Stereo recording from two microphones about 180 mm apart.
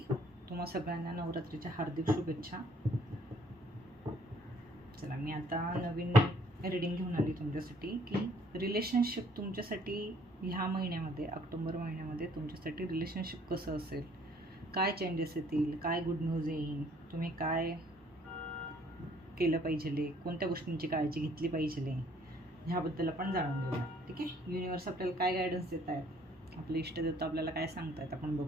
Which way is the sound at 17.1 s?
50° right (ahead or behind).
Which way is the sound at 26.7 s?
65° right (ahead or behind).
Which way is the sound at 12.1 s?
55° right (ahead or behind).